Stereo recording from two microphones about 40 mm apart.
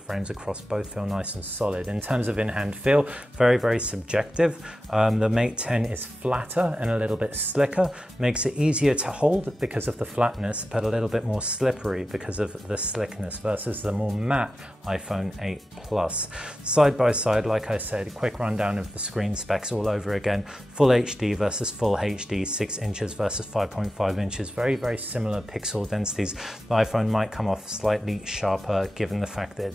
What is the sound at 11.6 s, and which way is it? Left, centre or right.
Speech, centre.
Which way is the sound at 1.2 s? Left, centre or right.
Right.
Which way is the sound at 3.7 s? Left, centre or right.
Right.